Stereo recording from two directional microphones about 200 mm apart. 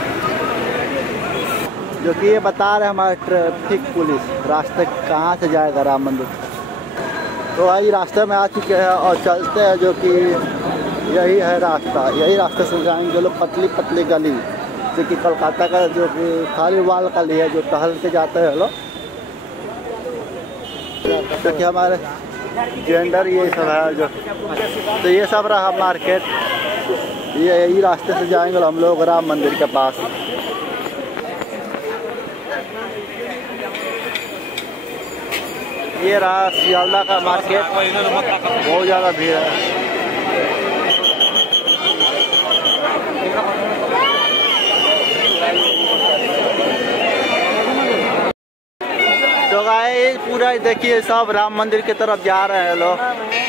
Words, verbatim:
जो कि ये बता रहे हमारे ट्रैफिक पुलिस रास्ते कहाँ से जाएगा राम मंदिर। तो भाई रास्ते में आ चुके हैं और चलते हैं, जो कि यही है रास्ता। यही रास्ते से जाएंगे जो लोग पतली पतली गली, जो कि कोलकाता का जो कि खाली वाल गली है, जो टहल के जाते हैं लोग। जो कि हमारे जेंडर ये सब है जो, तो ये सब रहा मार्केट। ये यही रास्ते से जाएंगे हम लोग राम मंदिर के पास। ये रहा सियालदा का मार्केट, बहुत ज़्यादा भीड़ है। तो गाइस पूरा देखिए सब राम मंदिर की तरफ जा रहे हैं लोग।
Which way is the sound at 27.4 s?
10° right (ahead or behind).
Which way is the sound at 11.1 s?
15° right (ahead or behind).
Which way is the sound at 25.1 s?
5° right (ahead or behind).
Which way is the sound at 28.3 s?
20° right (ahead or behind).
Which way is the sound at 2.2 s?
10° right (ahead or behind).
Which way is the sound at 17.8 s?
15° right (ahead or behind).